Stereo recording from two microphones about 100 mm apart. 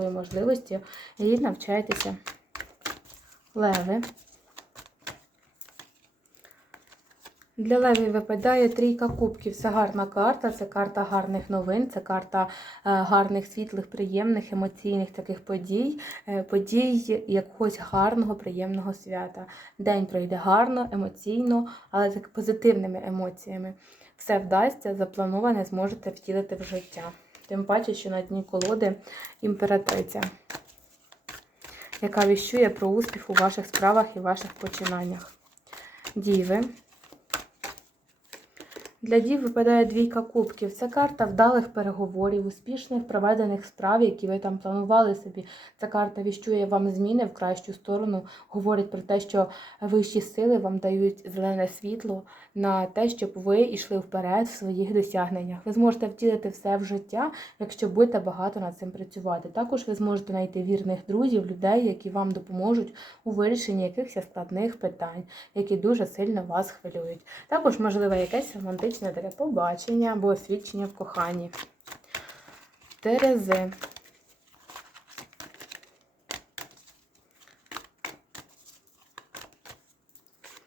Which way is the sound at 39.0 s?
10° right (ahead or behind).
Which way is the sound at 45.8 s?
40° right (ahead or behind).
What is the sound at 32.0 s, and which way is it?
Speech, 20° right (ahead or behind).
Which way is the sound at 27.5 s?
45° right (ahead or behind).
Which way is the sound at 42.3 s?
55° right (ahead or behind).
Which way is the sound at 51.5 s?
15° right (ahead or behind).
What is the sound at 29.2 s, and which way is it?
Speech, 25° right (ahead or behind).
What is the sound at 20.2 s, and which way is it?
Speech, 40° right (ahead or behind).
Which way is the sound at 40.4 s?
30° right (ahead or behind).